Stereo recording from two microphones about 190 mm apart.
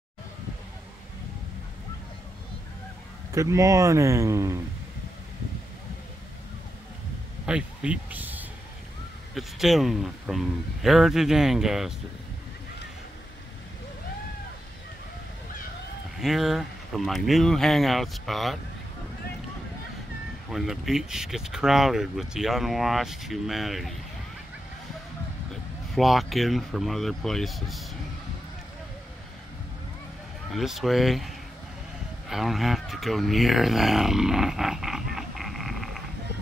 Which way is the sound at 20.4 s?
Centre (ahead or behind).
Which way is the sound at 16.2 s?
Centre (ahead or behind).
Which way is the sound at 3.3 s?
15° right (ahead or behind).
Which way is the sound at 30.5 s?
Centre (ahead or behind).